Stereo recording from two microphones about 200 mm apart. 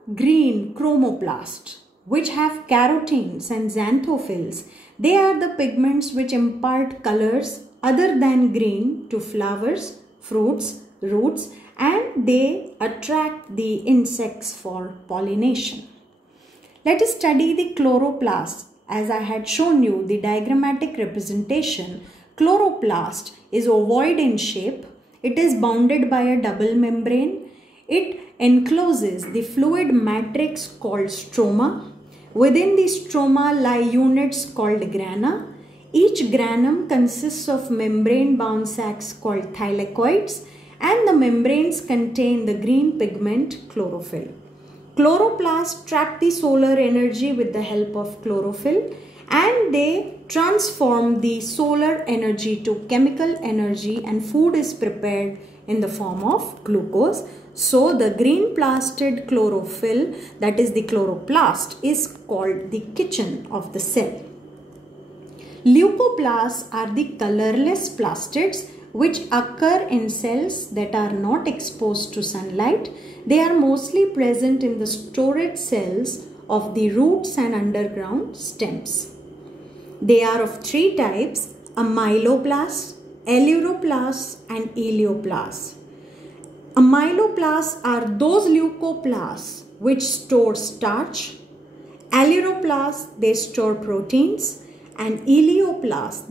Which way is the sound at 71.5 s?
20° left (ahead or behind).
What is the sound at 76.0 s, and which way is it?
A woman's voice, 20° left (ahead or behind).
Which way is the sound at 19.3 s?
5° right (ahead or behind).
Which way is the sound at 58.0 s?
Centre (ahead or behind).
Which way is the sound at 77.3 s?
Centre (ahead or behind).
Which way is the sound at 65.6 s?
Centre (ahead or behind).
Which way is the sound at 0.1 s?
Centre (ahead or behind).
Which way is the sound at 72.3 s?
Centre (ahead or behind).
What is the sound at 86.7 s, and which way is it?
A woman's voice, centre (ahead or behind).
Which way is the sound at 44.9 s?
Centre (ahead or behind).